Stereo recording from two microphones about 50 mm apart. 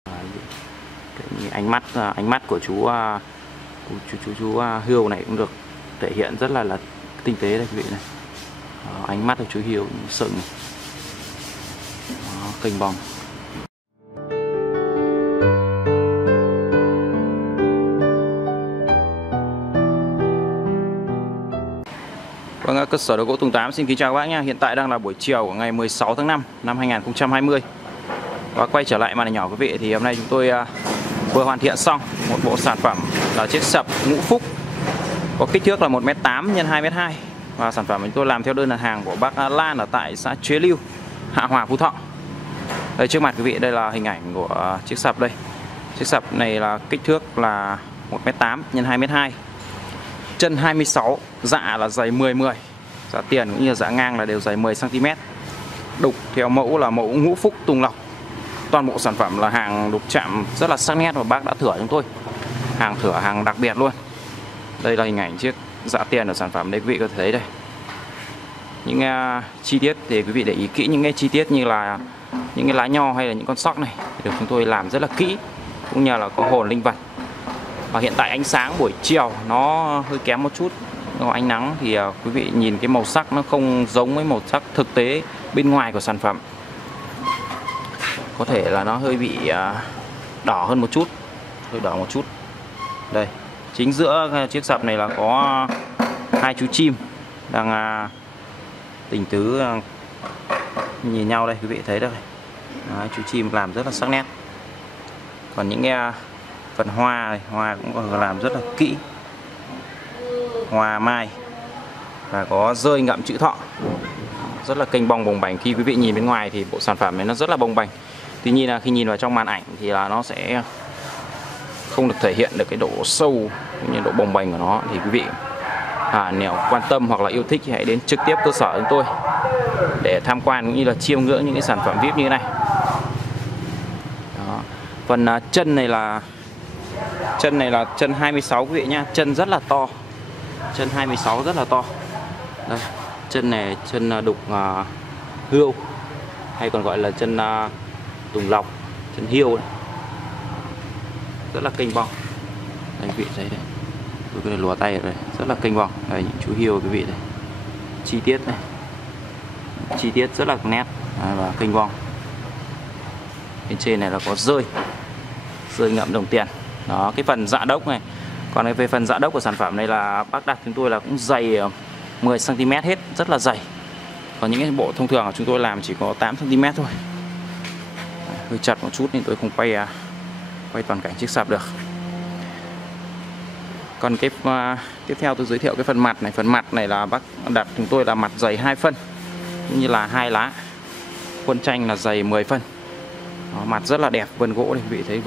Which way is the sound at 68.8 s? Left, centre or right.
Centre.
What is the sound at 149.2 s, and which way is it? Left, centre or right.
Speech, centre.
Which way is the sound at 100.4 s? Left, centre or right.
Centre.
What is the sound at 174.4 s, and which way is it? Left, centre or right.
Speech, centre.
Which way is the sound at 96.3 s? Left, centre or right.
Centre.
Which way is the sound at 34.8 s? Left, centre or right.
Centre.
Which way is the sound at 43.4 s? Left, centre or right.
Centre.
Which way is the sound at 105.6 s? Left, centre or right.
Centre.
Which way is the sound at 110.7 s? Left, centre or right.
Centre.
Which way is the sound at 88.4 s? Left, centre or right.
Centre.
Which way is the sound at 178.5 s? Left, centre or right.
Centre.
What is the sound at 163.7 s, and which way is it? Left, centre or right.
Speech, centre.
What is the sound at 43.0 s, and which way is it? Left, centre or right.
A man's voice, centre.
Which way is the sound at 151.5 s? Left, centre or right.
Right.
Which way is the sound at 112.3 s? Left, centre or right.
Centre.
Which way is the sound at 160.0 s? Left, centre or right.
Right.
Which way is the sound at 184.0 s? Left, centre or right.
Centre.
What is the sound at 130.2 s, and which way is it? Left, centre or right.
Speech, centre.